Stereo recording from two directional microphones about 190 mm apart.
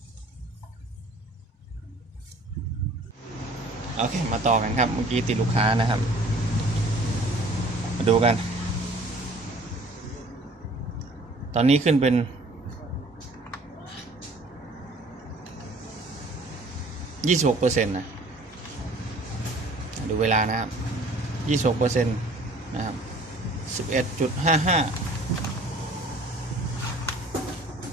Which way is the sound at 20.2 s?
40° right (ahead or behind).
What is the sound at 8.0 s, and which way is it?
Speech, 30° right (ahead or behind).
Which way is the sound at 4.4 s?
40° right (ahead or behind).